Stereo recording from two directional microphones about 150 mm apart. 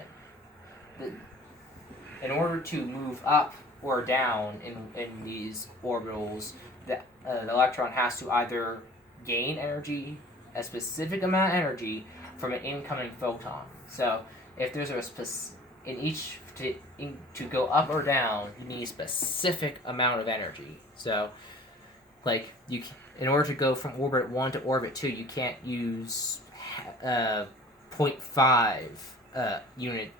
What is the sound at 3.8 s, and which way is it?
Speech, 20° left (ahead or behind).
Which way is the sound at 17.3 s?
15° left (ahead or behind).